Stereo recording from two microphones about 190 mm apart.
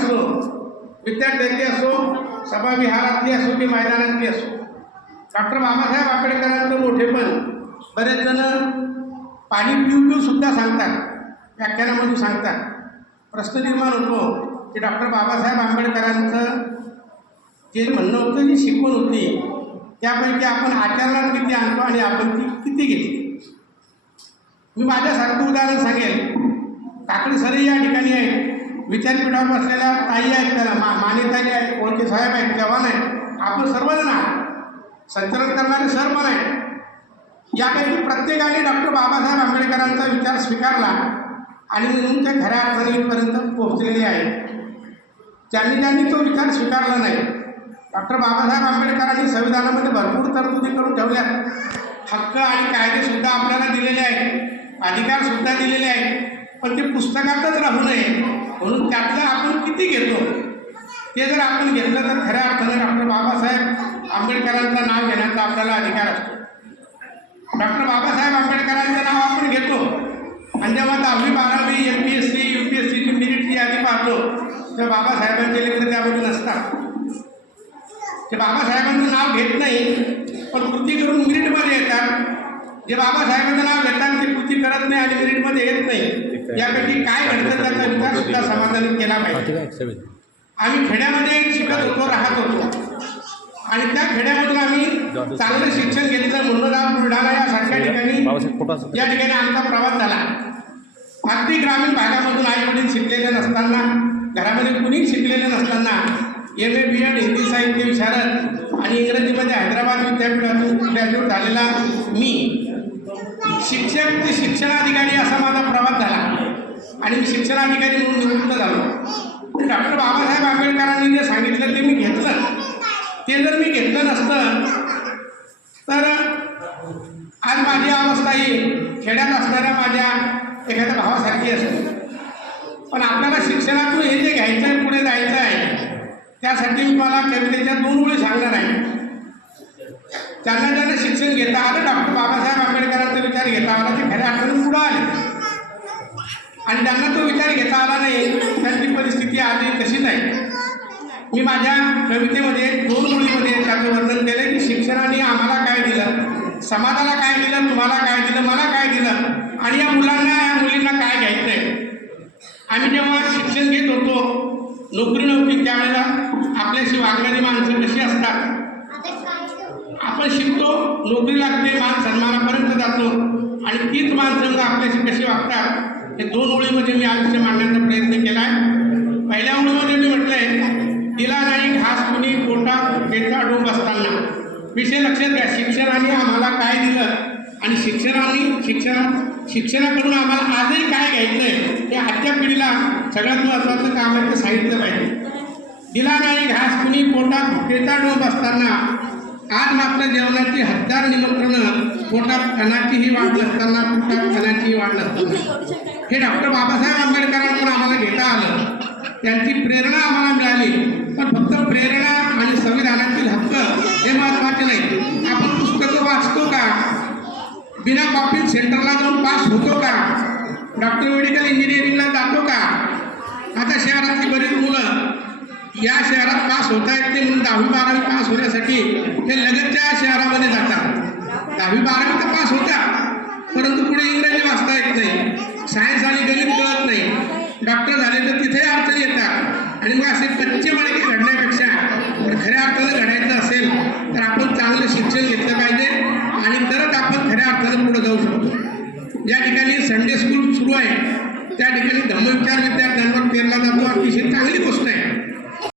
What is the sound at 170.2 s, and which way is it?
A man's voice, 35° left (ahead or behind).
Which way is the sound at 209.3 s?
60° left (ahead or behind).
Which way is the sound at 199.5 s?
60° left (ahead or behind).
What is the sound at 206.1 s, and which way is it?
A man's voice, 60° left (ahead or behind).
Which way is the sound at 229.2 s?
60° left (ahead or behind).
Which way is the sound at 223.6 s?
65° left (ahead or behind).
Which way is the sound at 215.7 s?
60° left (ahead or behind).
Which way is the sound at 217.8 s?
65° left (ahead or behind).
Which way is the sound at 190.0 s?
45° left (ahead or behind).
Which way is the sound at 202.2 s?
55° left (ahead or behind).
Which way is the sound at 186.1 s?
40° left (ahead or behind).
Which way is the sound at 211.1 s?
60° left (ahead or behind).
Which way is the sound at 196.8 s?
45° left (ahead or behind).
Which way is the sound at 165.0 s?
35° left (ahead or behind).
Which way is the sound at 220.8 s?
60° left (ahead or behind).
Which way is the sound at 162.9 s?
40° left (ahead or behind).